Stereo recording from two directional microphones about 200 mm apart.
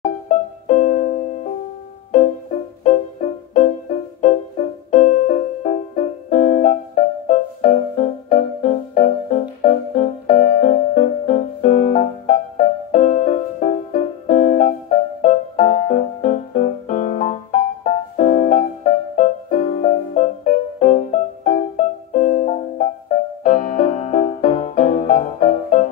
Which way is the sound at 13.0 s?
35° left (ahead or behind).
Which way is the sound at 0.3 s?
35° left (ahead or behind).